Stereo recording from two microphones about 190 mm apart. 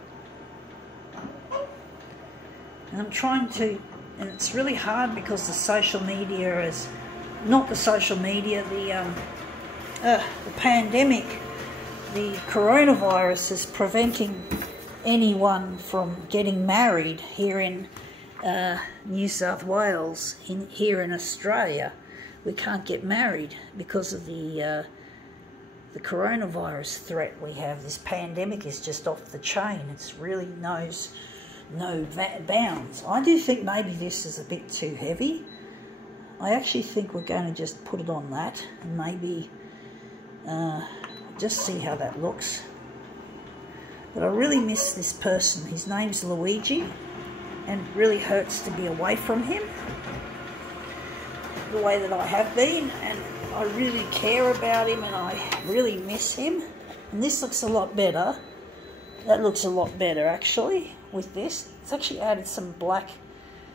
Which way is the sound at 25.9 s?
20° right (ahead or behind).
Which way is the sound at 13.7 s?
20° right (ahead or behind).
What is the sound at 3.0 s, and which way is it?
A woman's voice, 10° right (ahead or behind).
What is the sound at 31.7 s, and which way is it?
A woman's voice, 20° right (ahead or behind).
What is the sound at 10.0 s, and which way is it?
Speech, 5° right (ahead or behind).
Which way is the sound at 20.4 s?
20° right (ahead or behind).